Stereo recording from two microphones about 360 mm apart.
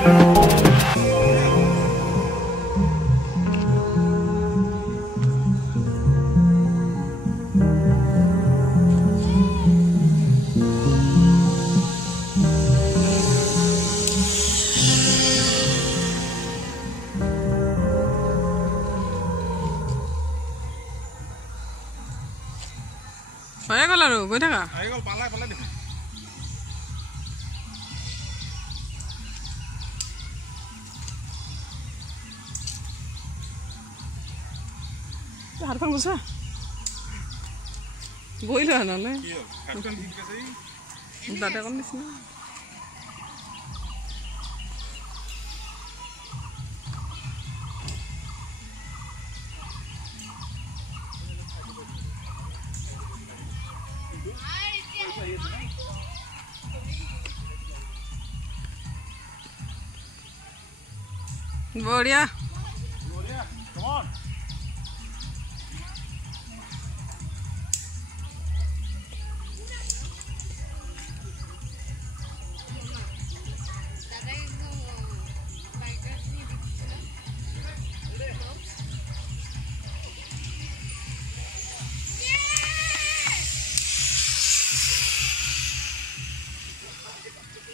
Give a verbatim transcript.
Saya kalau lu, gue dah. Ayo kalau pala pala deh. Harkan gusa. Boiler na na. Iya, harkan di kasi. Tidak ada kondisi. Gloria. Gloria, come on.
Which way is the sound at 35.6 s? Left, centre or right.
Centre.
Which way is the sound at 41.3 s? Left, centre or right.
Centre.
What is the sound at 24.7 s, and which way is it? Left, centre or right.
Speech, right.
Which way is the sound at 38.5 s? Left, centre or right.
Centre.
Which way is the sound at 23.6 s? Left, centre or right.
Centre.